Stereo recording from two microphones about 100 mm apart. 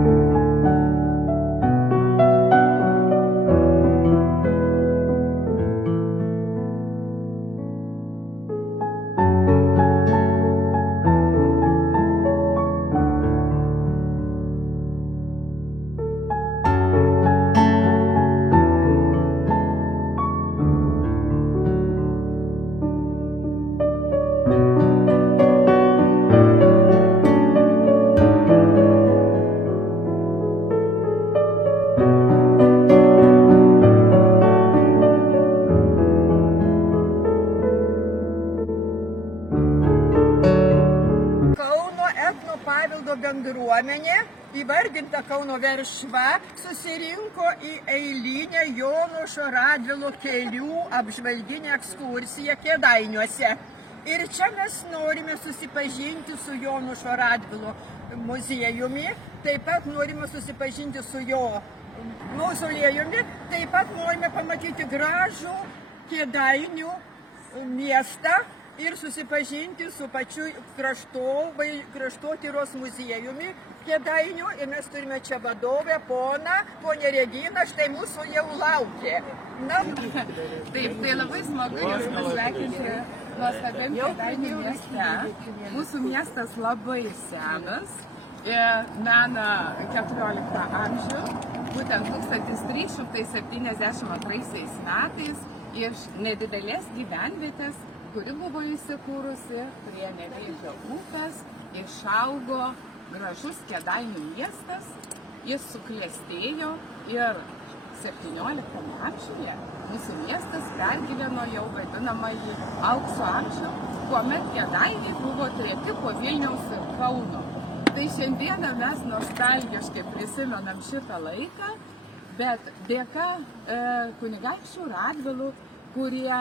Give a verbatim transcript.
Paveldo bendruomenė, įvardinta Kauno Veršva, susirinko į eilinę Jonušo Radvilo kelių apžvalginę ekskursiją Kėdainiuose. Ir čia mes norime susipažinti su Jonušo Radvilo muziejumi, taip pat norime susipažinti su jo mauzoliejumi, taip pat norime pamatyti gražų Kėdainių miestą ir susipažinti su pačiu kraštotyros muziejumi Kėdainių. Ir mes turime čia vadovę, poną, ponę Reginą, štai mūsų jau laukė. Na, taip, tai labai smagu jūs pasveikinti nuostabiam Kėdainių mieste. Mūsų miestas labai senas, mena keturioliktą amžių, būtent tūkstantis trys šimtai septyniasdešimt antraisiais metais iš nedidelės gyvenvietės, kuri buvo įsikūrusi prie Nevėžio upės, išaugo gražus Kėdainių miestas, jis suklestėjo ir septynioliktame amžiuje mūsų miestas pergyveno jau vadinamąjį aukso amžių, kuomet Kėdainiai buvo treti po Vilniaus ir Kauno. Tai šiandieną mes nostalgiškai prisimenam šitą laiką, bet dėka e, kunigaikščių Radvilų, kurie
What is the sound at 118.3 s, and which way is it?
Speech, 55° left (ahead or behind).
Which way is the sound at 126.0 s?
55° left (ahead or behind).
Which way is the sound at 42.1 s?
35° left (ahead or behind).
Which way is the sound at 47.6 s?
35° left (ahead or behind).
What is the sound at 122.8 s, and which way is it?
Speech, 55° left (ahead or behind).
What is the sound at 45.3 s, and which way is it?
Speech, 20° left (ahead or behind).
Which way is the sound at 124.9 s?
40° left (ahead or behind).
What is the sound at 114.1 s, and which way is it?
Speech, 50° left (ahead or behind).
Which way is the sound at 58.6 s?
40° left (ahead or behind).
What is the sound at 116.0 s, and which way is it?
Speech, 65° left (ahead or behind).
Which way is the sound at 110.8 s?
70° left (ahead or behind).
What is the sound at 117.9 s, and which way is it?
Speech, 40° left (ahead or behind).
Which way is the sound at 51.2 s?
30° left (ahead or behind).